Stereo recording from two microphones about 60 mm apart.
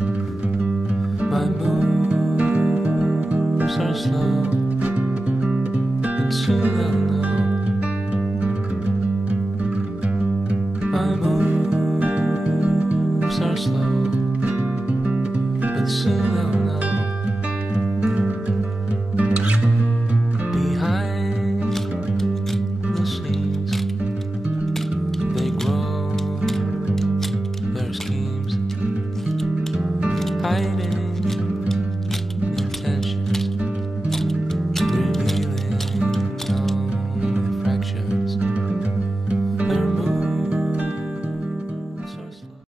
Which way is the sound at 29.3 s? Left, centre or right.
Centre.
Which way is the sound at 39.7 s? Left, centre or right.
Centre.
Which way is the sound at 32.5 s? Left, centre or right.
Centre.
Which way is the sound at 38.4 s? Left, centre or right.
Right.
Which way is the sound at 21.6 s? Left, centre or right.
Centre.